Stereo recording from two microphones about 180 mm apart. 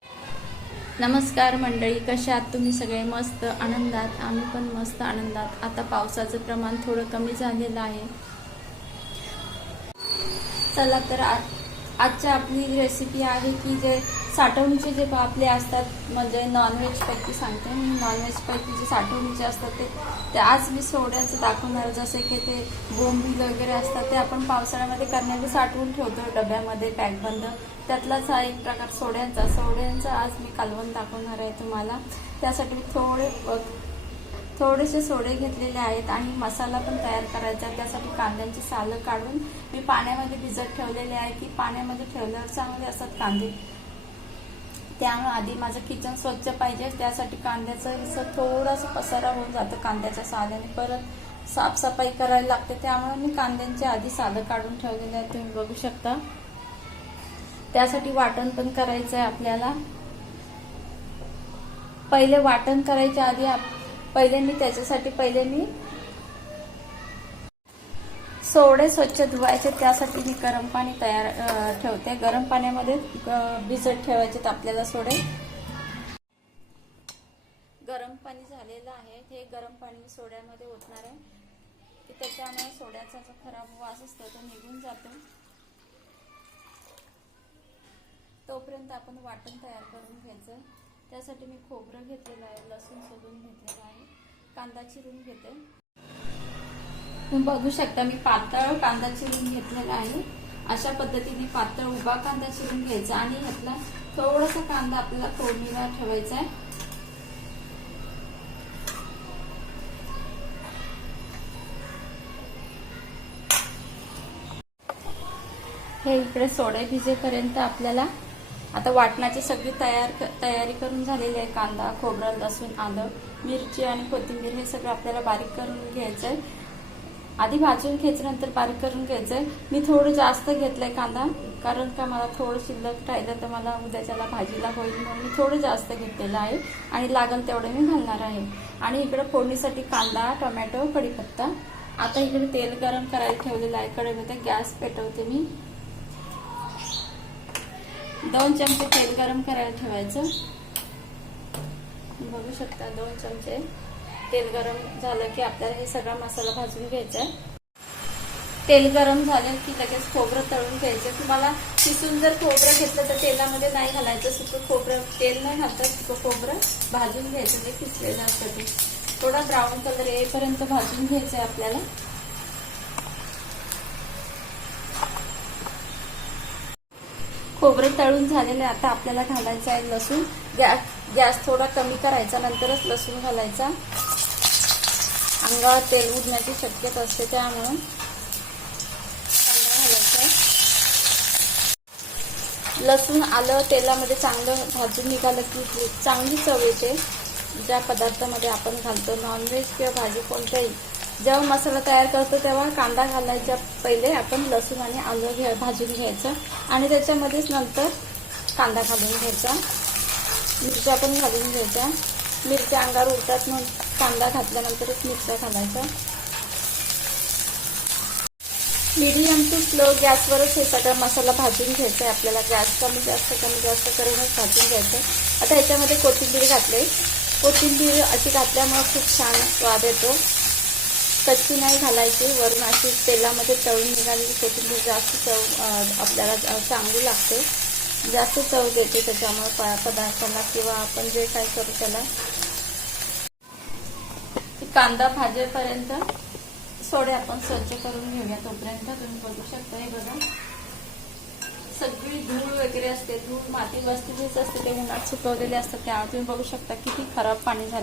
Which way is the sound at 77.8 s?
Centre (ahead or behind).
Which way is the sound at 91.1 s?
5° right (ahead or behind).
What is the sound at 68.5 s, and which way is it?
A woman's voice, 10° right (ahead or behind).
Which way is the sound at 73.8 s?
25° right (ahead or behind).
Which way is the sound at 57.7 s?
10° left (ahead or behind).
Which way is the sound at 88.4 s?
10° right (ahead or behind).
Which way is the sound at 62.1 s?
10° left (ahead or behind).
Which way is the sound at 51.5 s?
15° left (ahead or behind).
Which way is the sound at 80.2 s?
10° right (ahead or behind).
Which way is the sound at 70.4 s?
10° right (ahead or behind).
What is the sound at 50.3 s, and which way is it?
A woman's voice, 15° left (ahead or behind).